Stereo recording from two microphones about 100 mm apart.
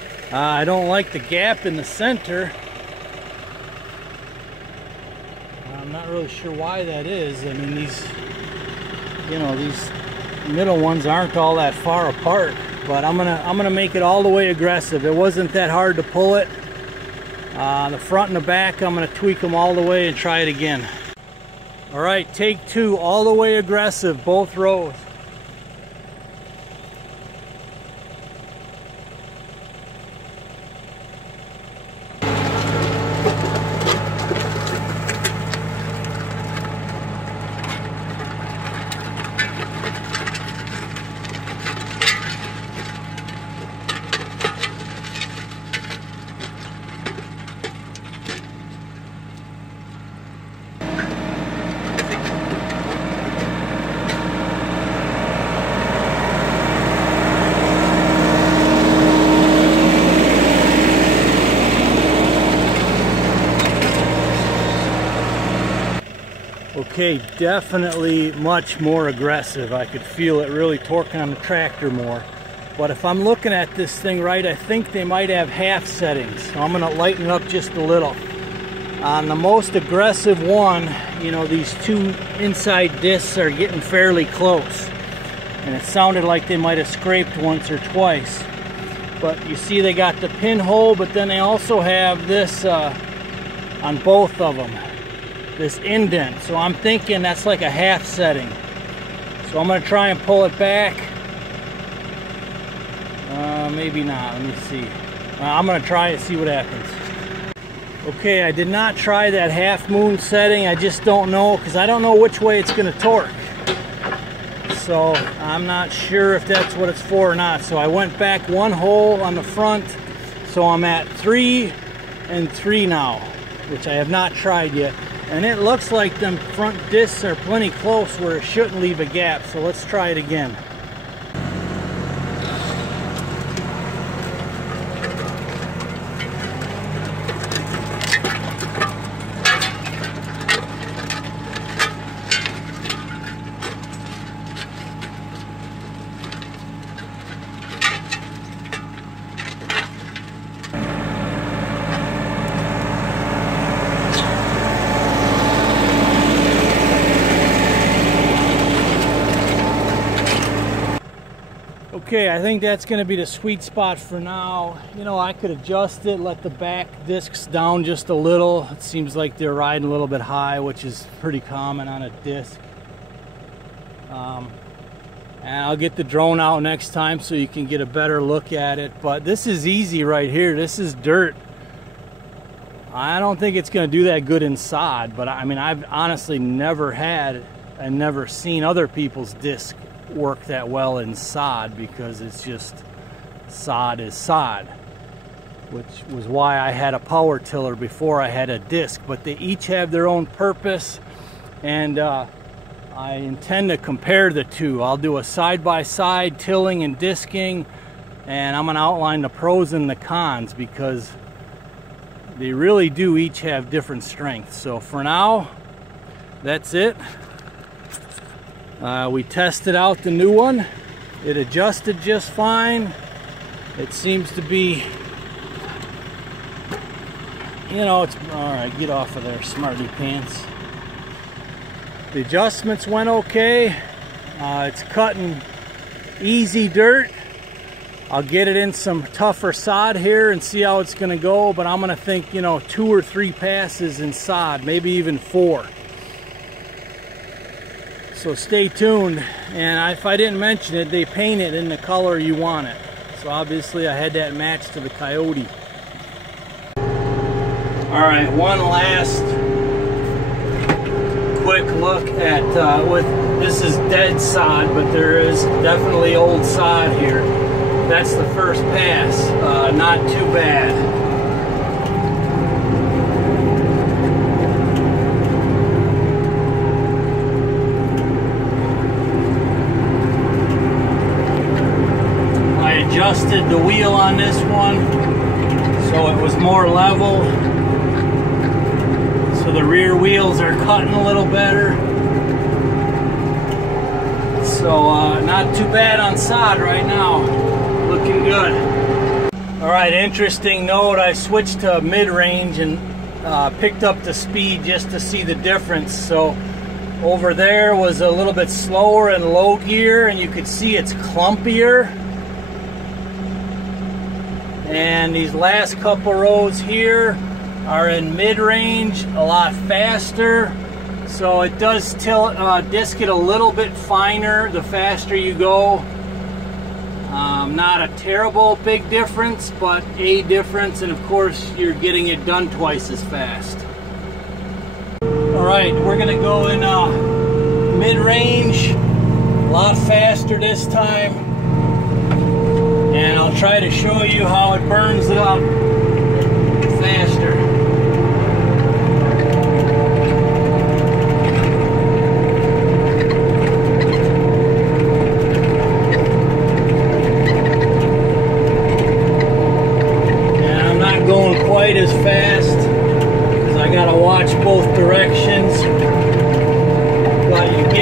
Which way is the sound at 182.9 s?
30° right (ahead or behind).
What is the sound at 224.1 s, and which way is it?
Speech, 60° right (ahead or behind).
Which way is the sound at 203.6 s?
25° right (ahead or behind).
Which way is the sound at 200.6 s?
10° right (ahead or behind).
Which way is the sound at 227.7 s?
55° right (ahead or behind).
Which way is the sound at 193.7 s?
30° right (ahead or behind).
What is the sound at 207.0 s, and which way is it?
Speech, 15° right (ahead or behind).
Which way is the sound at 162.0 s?
25° right (ahead or behind).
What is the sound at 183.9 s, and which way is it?
A man's voice, 40° right (ahead or behind).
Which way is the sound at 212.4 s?
20° right (ahead or behind).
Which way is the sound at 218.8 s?
10° right (ahead or behind).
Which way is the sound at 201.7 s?
30° right (ahead or behind).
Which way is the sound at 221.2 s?
35° right (ahead or behind).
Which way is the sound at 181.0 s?
15° right (ahead or behind).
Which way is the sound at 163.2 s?
70° right (ahead or behind).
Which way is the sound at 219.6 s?
50° right (ahead or behind).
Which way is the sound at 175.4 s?
60° right (ahead or behind).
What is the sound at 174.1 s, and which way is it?
Speech, 75° right (ahead or behind).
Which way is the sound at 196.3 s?
30° right (ahead or behind).